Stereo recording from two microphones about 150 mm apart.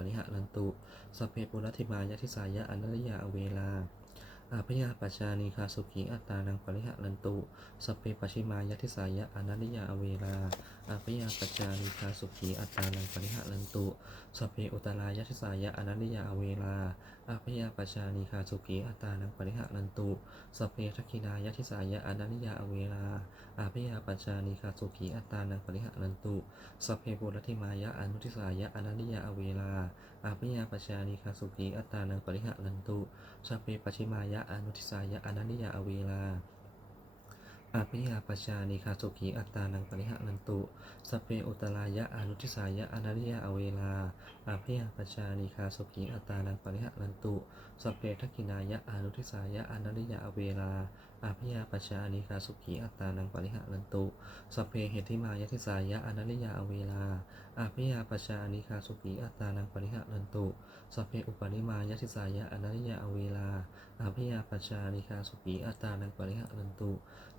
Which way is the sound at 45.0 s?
10° right (ahead or behind).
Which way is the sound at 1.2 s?
5° right (ahead or behind).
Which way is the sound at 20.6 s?
5° right (ahead or behind).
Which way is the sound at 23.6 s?
10° right (ahead or behind).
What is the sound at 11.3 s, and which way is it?
Speech, 35° left (ahead or behind).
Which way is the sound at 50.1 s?
5° right (ahead or behind).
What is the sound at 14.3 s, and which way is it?
Speech, 10° right (ahead or behind).